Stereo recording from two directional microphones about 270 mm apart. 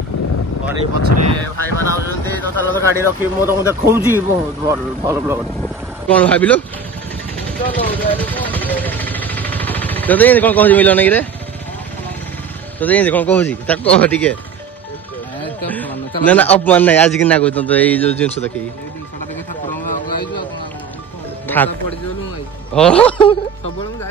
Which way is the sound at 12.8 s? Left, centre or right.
Centre.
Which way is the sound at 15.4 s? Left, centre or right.
Centre.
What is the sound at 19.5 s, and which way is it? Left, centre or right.
Vehicle, left.